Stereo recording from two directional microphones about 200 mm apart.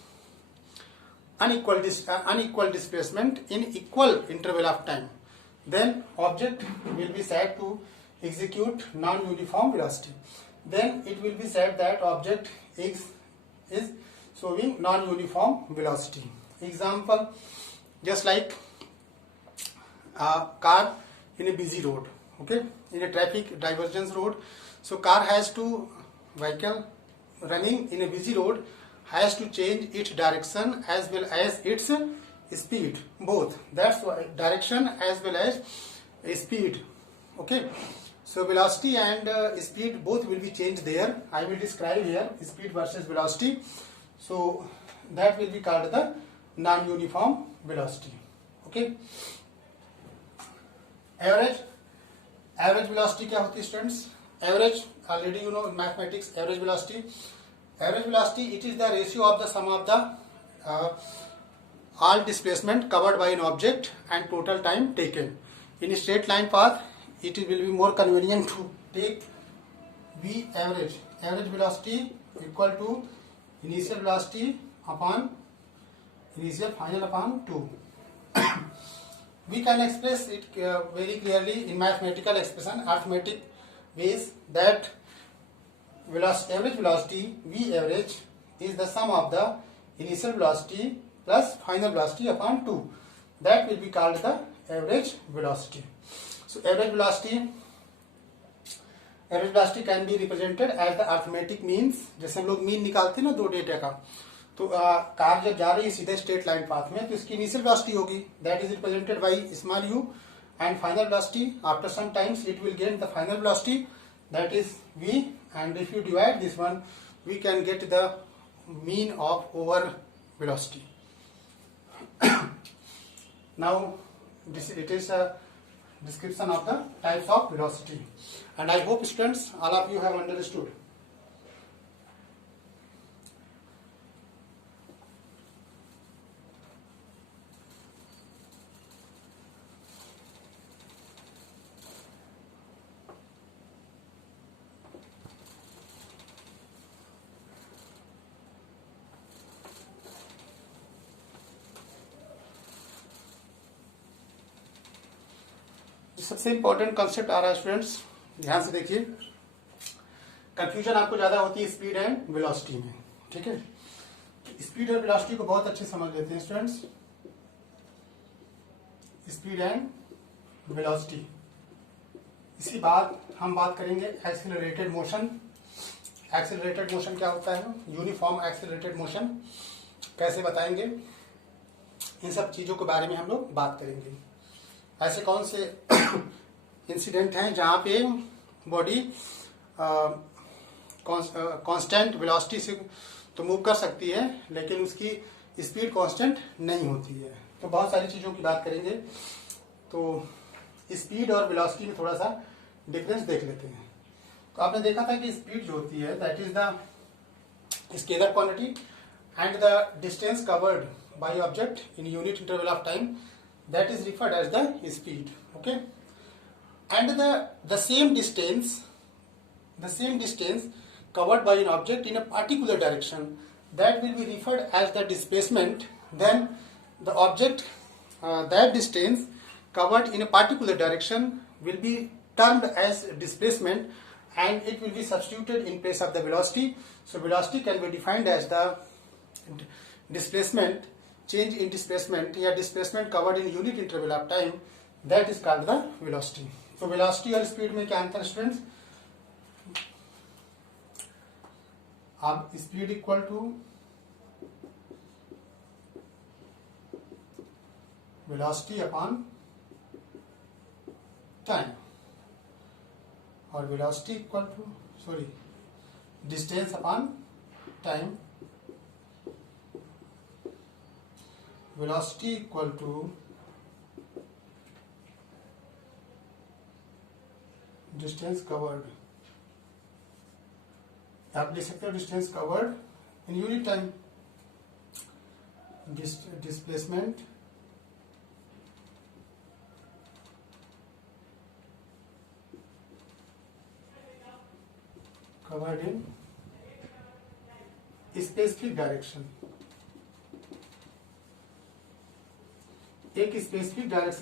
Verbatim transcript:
unequal dis uh, unequal displacement in equal interval of time, then object will be said to execute non-uniform velocity. Then it will be said that object X is showing non-uniform velocity. Example, just like a car in a busy road, okay, in a traffic divergence road. So car has to, vehicle running in a busy road has to change its direction as well as its speed, both. That's why direction as well as speed, okay. So velocity and uh, speed both will be changed there. I will describe here speed versus velocity. So that will be called the non-uniform velocity, okay. Average, average velocity क्या होती है students? Average, already you know in mathematics, average velocity. Average velocity, it is the ratio of the sum of the uh, all displacement covered by an object and total time taken. In a straight line path, it will be more convenient to take V average. Average velocity equal to initial velocity upon initial final upon two. We can express it uh, very clearly in mathematical expression, arithmetic ways, that velocity, average velocity V average is the sum of the initial velocity plus final velocity upon two. That will be called the average velocity. So average velocity, average velocity can be represented as the arithmetic means. जैसे हम लोग mean निकालते हैं ना दो data का, तो car जब जा रही है सीधे स्ट्रेट लाइन पाथ में तो इसकी इनिशियल वेलोसिटी होगी, that is represented by small u, and final velocity after some times it will gain the final velocity, that is v, and if you divide this one we can get the mean of over velocity. Now this it is a description of the types of velocity, and I hope students all of you have understood. सबसे important concept आ रहा है students, ध्यान से देखिए। Confusion आपको ज्यादा होती है स्पीड एंड वेलोसिटी में, ठीक है। स्पीड और वेलोसिटी को बहुत अच्छे समझ लेते हैं स्टूडेंट्स। स्पीड एंड वेलोसिटी, इसी बात हम बात करेंगे एक्सेलरेटेड मोशन। एक्सेलरेटेड मोशन क्या होता है, यूनिफॉर्म एक्सेलरेटेड मोशन कैसे बताएंगे, इन सब चीजों के बारे में हम लोग बात करेंगे। ऐसे कौन से इंसिडेंट हैं जहां पे बॉडी कांस्टेंट वेलोसिटी से तो मूव कर सकती है लेकिन उसकी स्पीड कांस्टेंट नहीं होती है। तो बहुत सारी चीजों की बात करेंगे। तो स्पीड और वेलोसिटी में थोड़ा सा डिफरेंस देख लेते हैं। तो आपने देखा था कि स्पीड जो होती है that is the scalar quantity and the distance covered by object in unit interval of time, that is referred as the speed, okay, and the the same distance the same distance covered by an object in a particular direction, that will be referred as the displacement. Then the object uh, that distance covered in a particular direction will be termed as displacement and it will be substituted in place of the velocity. So velocity can be defined as the displacement, change in displacement या displacement covered in unit interval of time, that is called the velocity. तो velocity और speed में क्या अंतर students, आप speed equal to velocity upon time और velocity equal to sorry distance upon time, velocity equal to distance covered, आप लिख सकते हो distance covered in unit time, Dis displacement covered in specific direction, एक स्पेसिफिक डायरेक्शन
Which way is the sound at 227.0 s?
20° right (ahead or behind).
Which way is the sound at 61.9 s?
Centre (ahead or behind).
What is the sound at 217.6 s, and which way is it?
A man's voice, 25° right (ahead or behind).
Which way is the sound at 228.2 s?
5° right (ahead or behind).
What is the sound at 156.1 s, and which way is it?
Speech, 10° right (ahead or behind).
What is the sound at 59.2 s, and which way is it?
Speech, 25° right (ahead or behind).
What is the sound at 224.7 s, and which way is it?
A man's voice, 30° right (ahead or behind).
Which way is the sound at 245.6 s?
10° left (ahead or behind).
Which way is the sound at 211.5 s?
25° right (ahead or behind).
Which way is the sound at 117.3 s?
15° left (ahead or behind).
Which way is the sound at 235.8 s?
15° left (ahead or behind).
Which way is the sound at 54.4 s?
30° right (ahead or behind).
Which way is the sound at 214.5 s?
30° right (ahead or behind).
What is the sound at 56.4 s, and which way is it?
Speech, 30° right (ahead or behind).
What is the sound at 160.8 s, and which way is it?
Speech, centre (ahead or behind).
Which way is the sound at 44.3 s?
Centre (ahead or behind).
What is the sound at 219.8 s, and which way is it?
A man's voice, 25° right (ahead or behind).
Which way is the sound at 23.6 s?
Centre (ahead or behind).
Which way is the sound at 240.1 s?
10° left (ahead or behind).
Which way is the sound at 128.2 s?
30° right (ahead or behind).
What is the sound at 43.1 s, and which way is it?
Speech, 15° left (ahead or behind).